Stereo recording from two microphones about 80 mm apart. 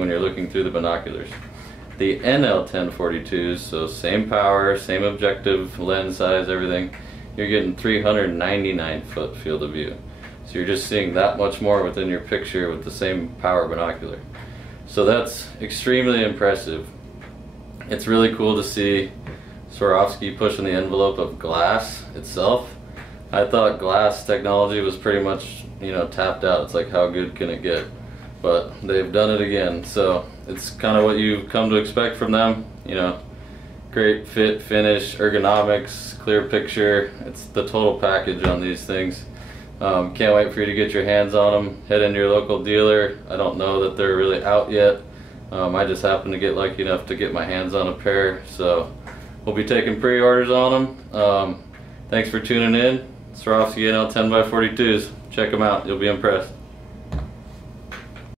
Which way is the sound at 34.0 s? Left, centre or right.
Centre.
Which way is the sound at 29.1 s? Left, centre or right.
Centre.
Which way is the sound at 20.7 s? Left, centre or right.
Centre.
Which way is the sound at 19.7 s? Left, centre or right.
Centre.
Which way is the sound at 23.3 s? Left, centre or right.
Right.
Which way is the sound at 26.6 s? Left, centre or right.
Centre.